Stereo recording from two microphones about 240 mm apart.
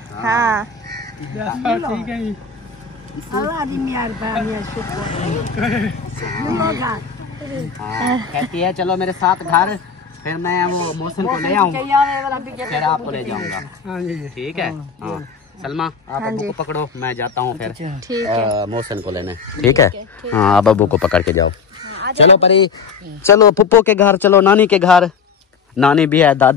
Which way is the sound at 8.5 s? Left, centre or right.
Centre.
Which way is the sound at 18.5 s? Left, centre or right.
Centre.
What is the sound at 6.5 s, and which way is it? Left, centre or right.
Speech, centre.